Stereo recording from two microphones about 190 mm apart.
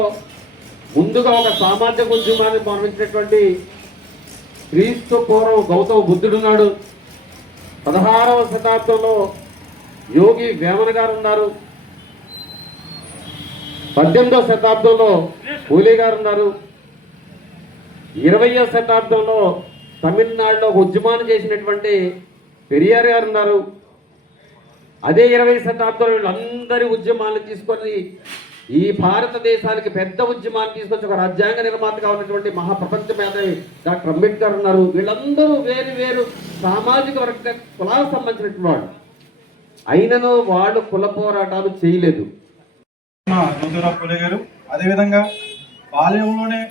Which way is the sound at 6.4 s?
25° right (ahead or behind).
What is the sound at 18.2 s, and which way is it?
A man's voice, 45° right (ahead or behind).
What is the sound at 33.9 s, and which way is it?
Speech, 45° right (ahead or behind).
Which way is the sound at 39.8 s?
45° right (ahead or behind).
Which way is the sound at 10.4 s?
45° right (ahead or behind).